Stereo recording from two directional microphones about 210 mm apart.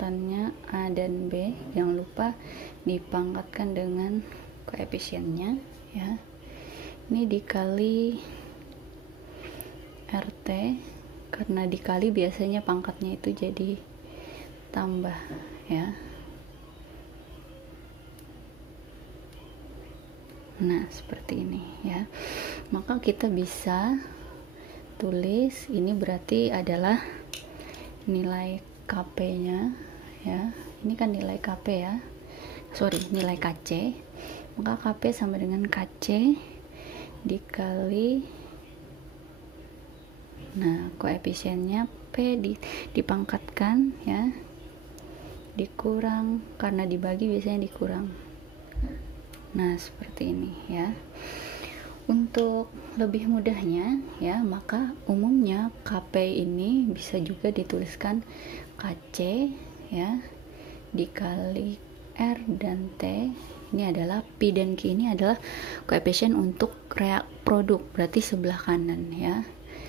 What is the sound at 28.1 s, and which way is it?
Speech, 45° right (ahead or behind).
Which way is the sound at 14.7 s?
45° right (ahead or behind).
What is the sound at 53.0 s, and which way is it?
A woman's voice, 45° right (ahead or behind).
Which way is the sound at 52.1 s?
40° right (ahead or behind).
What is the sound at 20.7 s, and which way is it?
A woman's voice, 50° right (ahead or behind).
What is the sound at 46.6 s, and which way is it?
A woman's voice, 45° right (ahead or behind).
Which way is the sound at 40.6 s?
45° right (ahead or behind).